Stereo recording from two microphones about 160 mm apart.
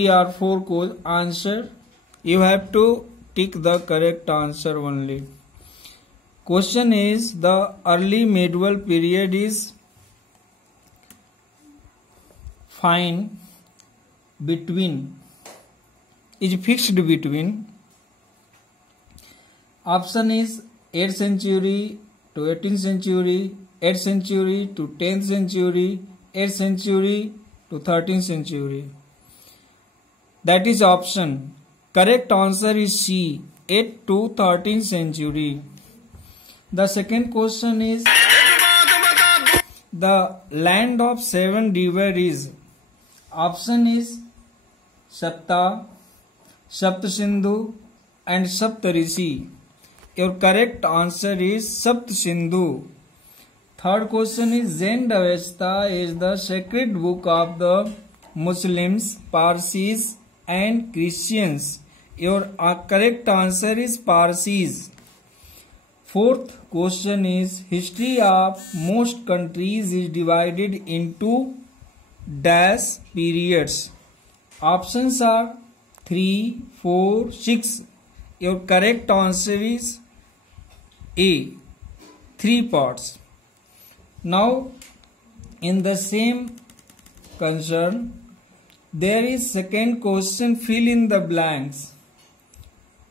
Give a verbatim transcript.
are four answer. You have to tick the correct answer only. Question is, the early medieval period is fine between, is fixed between. Option is eighth century to eighteenth century, eighth century to tenth century, eighth century to thirteenth century. That is option. Correct answer is C, eighth to thirteenth century. The second question is, the land of seven rivers is, option is Sapta, Saptasindhu and Saptarishi. Your correct answer is Saptasindhu. Third question is, Zend-Avesta is the sacred book of the Muslims, Parsis and Christians. Your correct answer is Parsis. Fourth question is, history of most countries is divided into dash periods. Options are three, four, six. Your correct answer is A, three parts. Now, in the same concern, there is second question, fill in the blanks.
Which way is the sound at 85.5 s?
40° left (ahead or behind).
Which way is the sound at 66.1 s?
35° left (ahead or behind).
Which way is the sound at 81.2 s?
55° left (ahead or behind).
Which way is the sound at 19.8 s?
25° left (ahead or behind).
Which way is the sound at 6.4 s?
35° left (ahead or behind).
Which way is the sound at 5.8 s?
40° left (ahead or behind).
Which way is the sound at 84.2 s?
40° left (ahead or behind).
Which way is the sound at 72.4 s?
60° left (ahead or behind).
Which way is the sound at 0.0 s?
35° left (ahead or behind).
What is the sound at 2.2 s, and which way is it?
Speech, 45° left (ahead or behind).